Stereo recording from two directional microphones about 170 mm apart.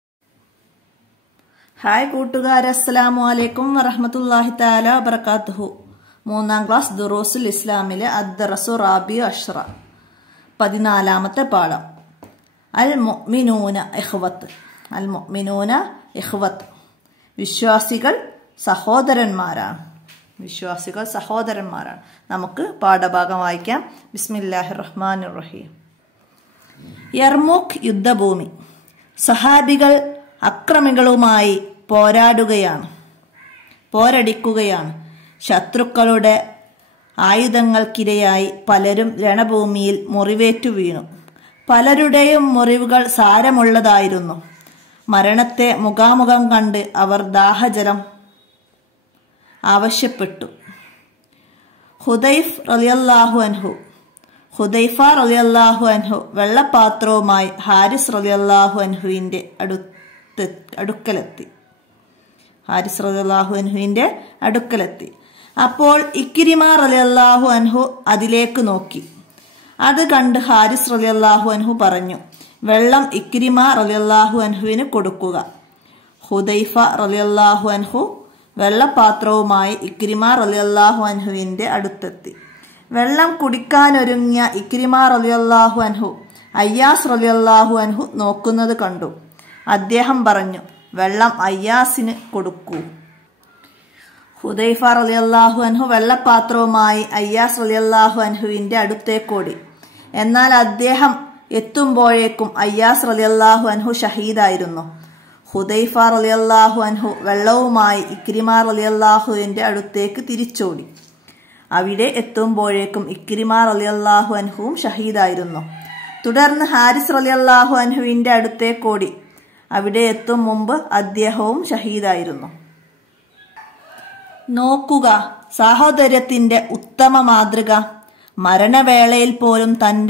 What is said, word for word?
Hi കൂട്ടുകാരെ, അസ്സലാമു അലൈക്കും വറഹ്മത്തുള്ളാഹി തആല വബറകാതുഹു. മൂന്നാം ക്ലാസ് ദുറൂസുൽ ഇസ്ലാമിലെ അദ്ദറസു റാബി അഷ്റ പതിനാലാമത്തെ പാഠം. അൽ മുഅ്മിനൂന ഇഖ്വത്ത്. അൽ മുഅ്മിനൂന ഇഖ്വത്ത്. വിശ്വാസികൾ സഹോദരന്മാരാണ്. വിശ്വാസികൾ സഹോദരന്മാരാണ്. നമുക്ക് പാഠഭാഗം വായിക്കാം. ബിസ്മില്ലാഹിർ റഹ്മാനിർ റഹീം. യർമൂക്ക് യുദ്ധഭൂമി. സഹാബികൾ അക്രമികളുമായി പോരാടുകയാണ് പോരടിക്കുകയാണ് ശത്രുക്കളുടെ ആയുധങ്ങൾക്കിരയായി പലരും രണഭൂമിയിൽ മുറിവേറ്റു വീണു. പലരുടെയും മുറിവുകൾ സാരമുള്ളതായിരുന്നു. മരണത്തെ മുഖാമുഖം കണ്ട് അവർ ദാഹജലം ആവശ്യപ്പെട്ടു. ഹുദൈഫ് റളിയല്ലാഹു അൻഹു ഹുദൈഫ റളിയല്ലാഹു അൻഹു വെള്ളപാത്രവുമായി ഹാരിസ് റളിയല്ലാഹു അൻഹുവിന്റെ അടുത്ത് അടുക്കലെത്തി ഹാരിസ് റളിയല്ലാഹു അൻഹുവിന്റെ അടുക്കലെത്തി അപ്പോൾ ഇക്രിമ റളിയല്ലാഹു അൻഹു അതിലേക്ക് നോക്കി. അത് കണ്ട് ഹാരിസ് റളിയല്ലാഹു അൻഹു പറഞ്ഞു, വെള്ളം ഇക്രിമ റളിയല്ലാഹു അൻഹുവിന് കൊടുക്കുക. ഹുദൈഫ റളിയല്ലാഹു അൻഹു വെള്ളപാത്രവുമായി ഇക്രിമ റളിയല്ലാഹു അൻഹുവിന്റെ അടുത്തെത്തി. വെള്ളം കുടിക്കാനൊരുങ്ങിയ ഇക്രിമ റളിയല്ലാഹു അൻഹു അയ്യാസ് റളിയല്ലാഹു അൻഹു നോക്കുന്നത് കണ്ടു. അദ്ദേഹം പറഞ്ഞു, വെള്ളം അയ്യാസിന് കൊടുക്കൂ. ഹുദൈഫ റളിയല്ലാഹു അൻഹു വെള്ളപാത്രവുമായി അയ്യാസ് റളിയല്ലാഹു അൻഹുവിന്റെ അടുത്തേക്കോടി. എന്നാൽ അദ്ദേഹം എത്തുമ്പോഴേക്കും അയ്യാസ് റളിയല്ലാഹു അൻഹു ഷഹീദായിരുന്നു. ഹുദൈഫ റളിയല്ലാഹു അൻഹു വെള്ളവുമായി ഇക്രിമ റളിയല്ലാഹുവിന്റെ അടുത്തേക്ക് തിരിച്ചോടി. അവിടെ എത്തുമ്പോഴേക്കും ഇക്രിമ റളിയല്ലാഹു അൻഹുവും ഷഹീദായിരുന്നു. തുടർന്ന് ഹാരിസ് റളിയല്ലാഹു അൻഹുവിന്റെ അടുത്തേക്കോടി. അവിടെ എത്തും മുമ്പ് അദ്ദേഹവും ഷഹീദായിരുന്നു. നോക്കുക, സാഹോദര്യത്തിന്റെ ഉത്തമ മാതൃക. മരണവേളയിൽ പോലും തന്റെ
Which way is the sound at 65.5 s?
35° left (ahead or behind).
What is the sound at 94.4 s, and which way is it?
Speech, 10° left (ahead or behind).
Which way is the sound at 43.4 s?
40° left (ahead or behind).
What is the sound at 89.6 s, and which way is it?
Speech, 5° left (ahead or behind).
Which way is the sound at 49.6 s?
35° left (ahead or behind).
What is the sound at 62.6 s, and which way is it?
Speech, 35° left (ahead or behind).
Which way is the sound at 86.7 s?
25° left (ahead or behind).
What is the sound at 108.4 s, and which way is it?
A woman's voice, 20° left (ahead or behind).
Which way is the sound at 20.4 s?
5° left (ahead or behind).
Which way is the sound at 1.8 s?
10° left (ahead or behind).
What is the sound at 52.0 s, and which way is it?
Speech, 40° left (ahead or behind).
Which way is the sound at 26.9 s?
30° left (ahead or behind).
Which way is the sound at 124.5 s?
30° left (ahead or behind).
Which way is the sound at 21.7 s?
5° right (ahead or behind).